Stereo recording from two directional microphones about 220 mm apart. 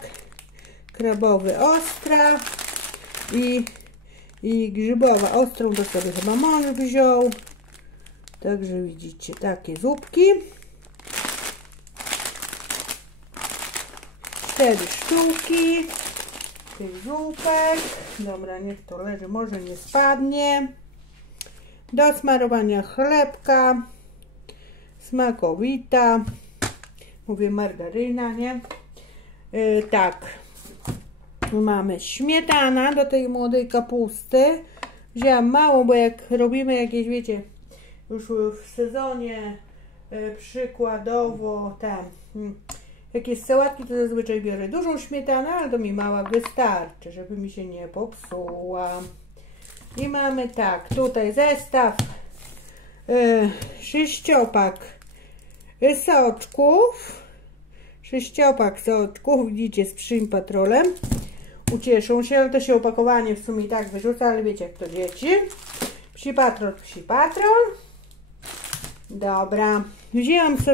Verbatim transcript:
krabowy ostra i, i grzybowa ostrą to sobie chyba mąż wziął. Także widzicie, takie zupki. Cztery sztuki tych zupek. Dobra, niech to leży, może nie spadnie. Do smarowania chlebka. Smakowita. Mówię margaryna, nie? Yy, tak. Mamy śmietana do tej młodej kapusty. Wzięłam mało, bo jak robimy jakieś, wiecie, już w sezonie yy, przykładowo tam hmm, jakieś sałatki, to zazwyczaj biorę dużą śmietanę, ale to mi mała wystarczy, żeby mi się nie popsuła. I mamy tak, tutaj zestaw yy, sześciopak soczków. Sześciopak soczków, widzicie, z psim patrolem. Ucieszą się, ale to się opakowanie w sumie tak wyrzuca, ale wiecie jak to dzieci. Psi patrol, psi patrol. Dobra, wzięłam sobie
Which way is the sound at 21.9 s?
45° left (ahead or behind).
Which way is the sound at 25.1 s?
45° left (ahead or behind).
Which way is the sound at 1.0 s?
45° left (ahead or behind).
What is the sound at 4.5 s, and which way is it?
A child's voice, 45° left (ahead or behind).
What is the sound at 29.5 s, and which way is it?
Speech, 30° left (ahead or behind).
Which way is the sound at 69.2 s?
25° left (ahead or behind).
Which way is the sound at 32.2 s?
40° left (ahead or behind).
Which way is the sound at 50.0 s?
30° left (ahead or behind).